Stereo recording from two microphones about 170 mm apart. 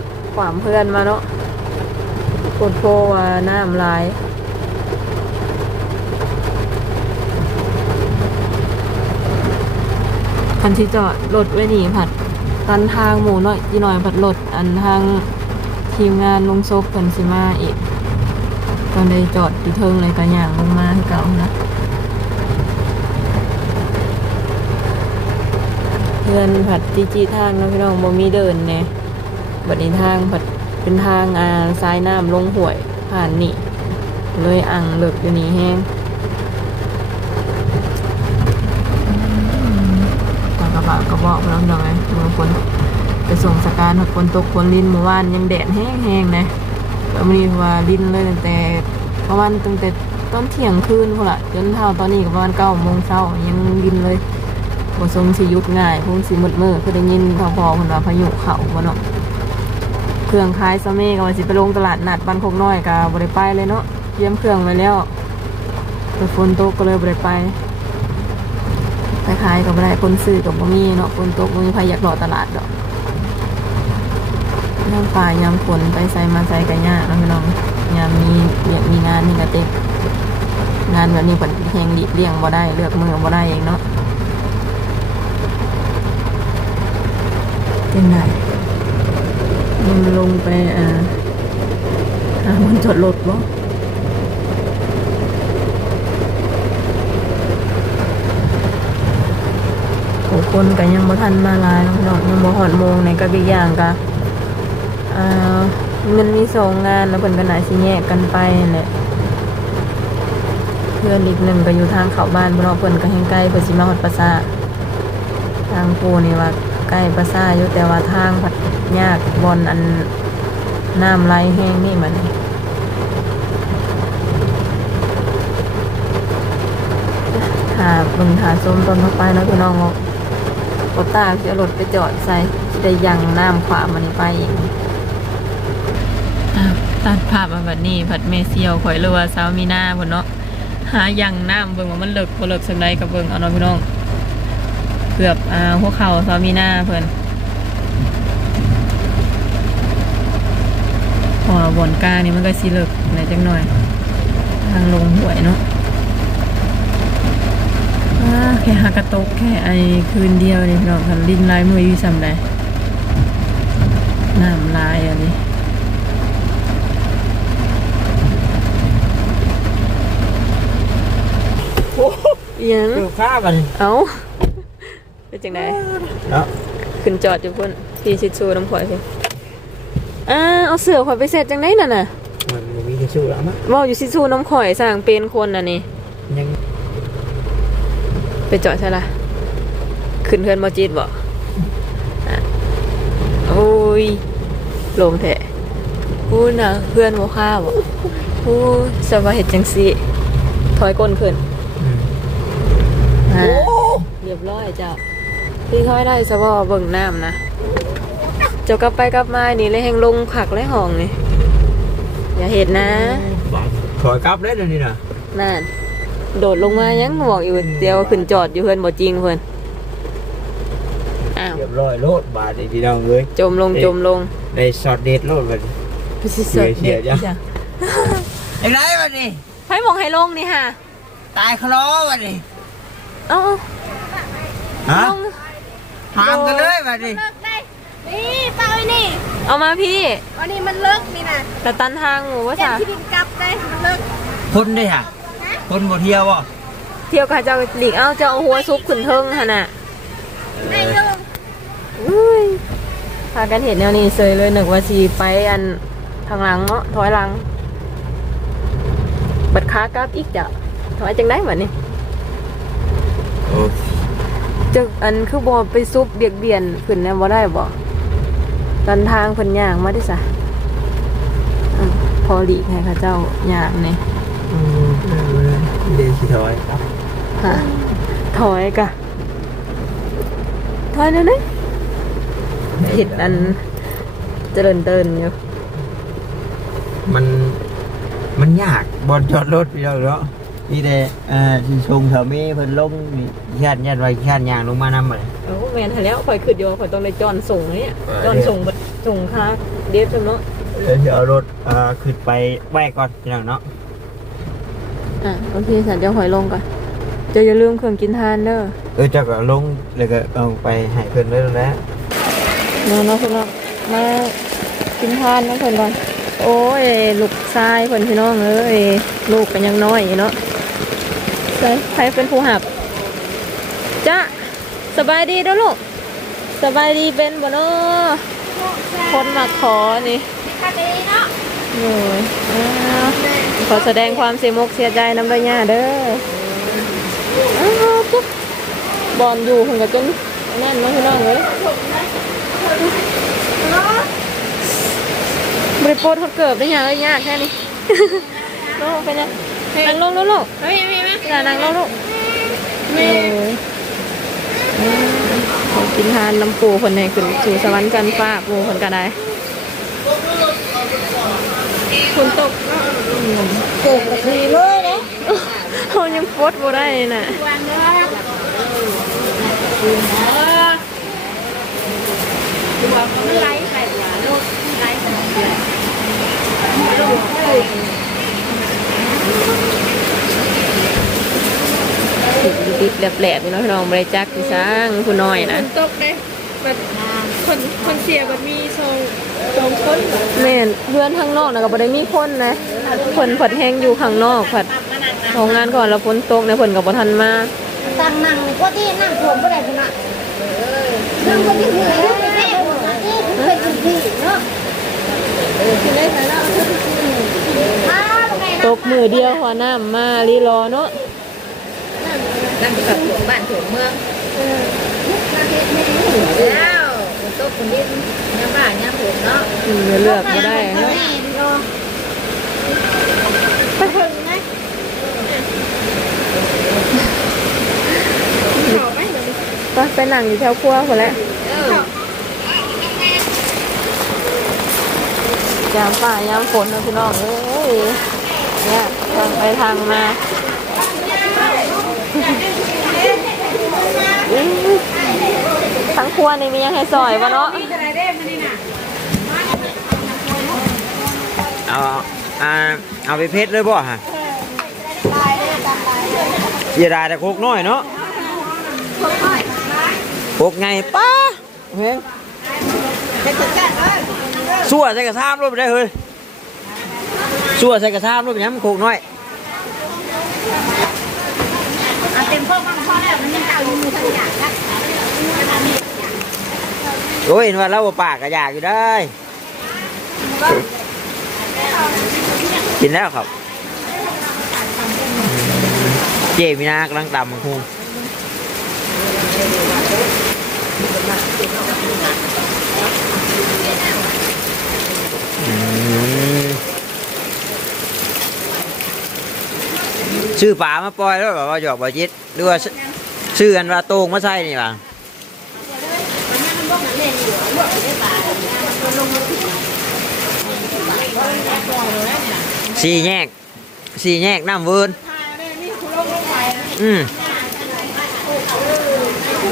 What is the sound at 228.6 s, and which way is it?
Speech, 35° right (ahead or behind).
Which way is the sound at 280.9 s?
5° left (ahead or behind).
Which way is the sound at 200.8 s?
30° right (ahead or behind).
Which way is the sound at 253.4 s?
10° left (ahead or behind).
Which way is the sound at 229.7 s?
5° left (ahead or behind).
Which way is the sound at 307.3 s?
15° left (ahead or behind).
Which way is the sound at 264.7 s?
15° left (ahead or behind).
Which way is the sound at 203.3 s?
20° right (ahead or behind).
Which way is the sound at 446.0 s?
10° right (ahead or behind).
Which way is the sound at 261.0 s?
5° right (ahead or behind).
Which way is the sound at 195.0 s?
15° right (ahead or behind).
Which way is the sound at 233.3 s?
15° left (ahead or behind).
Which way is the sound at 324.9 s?
30° right (ahead or behind).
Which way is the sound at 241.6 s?
5° left (ahead or behind).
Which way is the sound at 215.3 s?
20° right (ahead or behind).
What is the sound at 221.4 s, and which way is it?
Speech, 5° right (ahead or behind).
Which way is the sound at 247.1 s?
10° right (ahead or behind).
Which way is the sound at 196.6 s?
5° right (ahead or behind).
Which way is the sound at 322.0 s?
20° right (ahead or behind).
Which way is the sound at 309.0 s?
30° right (ahead or behind).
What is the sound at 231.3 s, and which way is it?
Speech, 30° right (ahead or behind).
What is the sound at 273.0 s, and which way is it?
Speech, 15° left (ahead or behind).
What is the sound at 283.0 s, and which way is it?
Speech, 20° left (ahead or behind).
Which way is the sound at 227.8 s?
15° left (ahead or behind).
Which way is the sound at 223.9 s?
10° right (ahead or behind).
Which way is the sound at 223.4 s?
Centre (ahead or behind).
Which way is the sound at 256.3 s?
5° left (ahead or behind).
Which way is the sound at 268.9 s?
10° left (ahead or behind).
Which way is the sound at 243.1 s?
15° left (ahead or behind).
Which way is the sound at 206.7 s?
Centre (ahead or behind).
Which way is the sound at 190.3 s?
5° right (ahead or behind).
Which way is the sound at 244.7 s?
35° right (ahead or behind).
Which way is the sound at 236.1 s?
15° right (ahead or behind).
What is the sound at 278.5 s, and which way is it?
Speech, 5° left (ahead or behind).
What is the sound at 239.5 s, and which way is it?
Speech, centre (ahead or behind).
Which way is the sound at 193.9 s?
5° right (ahead or behind).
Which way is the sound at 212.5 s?
5° left (ahead or behind).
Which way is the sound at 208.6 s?
5° right (ahead or behind).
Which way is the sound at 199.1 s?
5° right (ahead or behind).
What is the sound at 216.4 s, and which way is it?
Speech, 35° right (ahead or behind).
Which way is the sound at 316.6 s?
15° right (ahead or behind).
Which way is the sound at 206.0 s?
30° right (ahead or behind).